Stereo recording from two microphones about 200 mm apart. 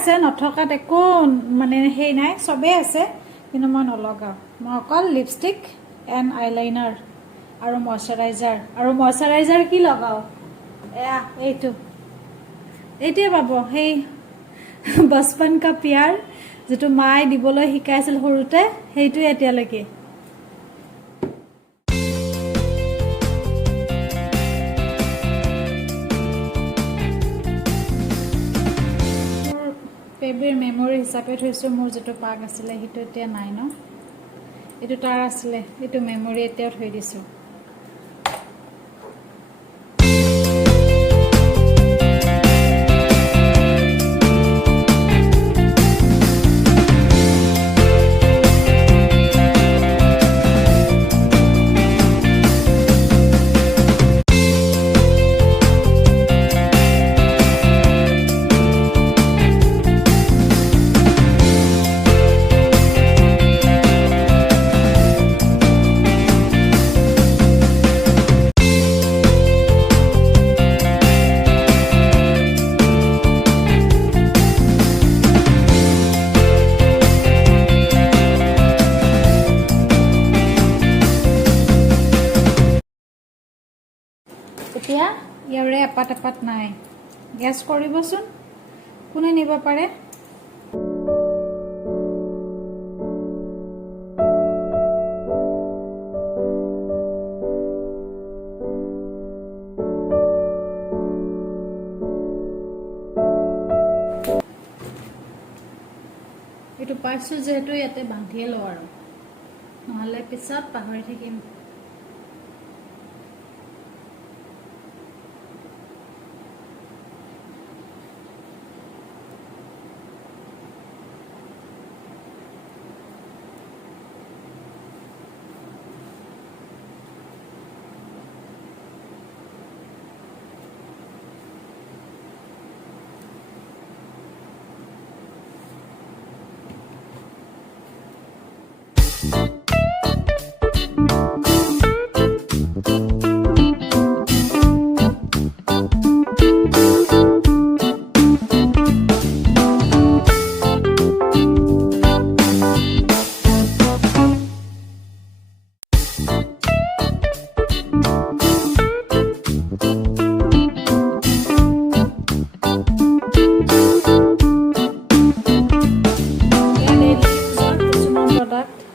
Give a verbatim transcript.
আছে নথকাত একো মানে হেই নাই সবে আছে কিন্তু মই নলগাও মই অকল লিপষ্টিক এণ্ড আইলাইনাৰ আৰু ময়শ্চাৰাইজাৰ আৰু ময়শ্চাৰাইজাৰ কি লগাও এয়া এইটো এইটোৱে পাব সেই বচপন কা প্যাৰ যেটো মাই দিবলৈ শিকাইছিল সৰুতে সেইটো এতিয়ালৈকে ফেব্ৰুৱাৰী মেমৰি হিচাপে থৈছো মোৰ যেটো পাক আছিলে সেইটো এতিয়া নাই ন এটো তাৰ আছিলে এটো মেমৰি এতিয়া থৈ দিছো এতিয়া ইয়াৰে এপাত এপাত নাই গ্যাস কৰিবচোন কোনে নিব পাৰে এটো পাইছো যেহেতু ইয়াতে বান্ধিয়ে লও আৰু নহলে পিছত পাহৰি থাকিম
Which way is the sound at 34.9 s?
45° right (ahead or behind).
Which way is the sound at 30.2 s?
50° right (ahead or behind).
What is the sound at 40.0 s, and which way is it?
Music, centre (ahead or behind).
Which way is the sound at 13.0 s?
40° right (ahead or behind).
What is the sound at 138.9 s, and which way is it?
Music, centre (ahead or behind).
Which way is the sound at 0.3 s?
35° right (ahead or behind).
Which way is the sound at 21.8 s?
Centre (ahead or behind).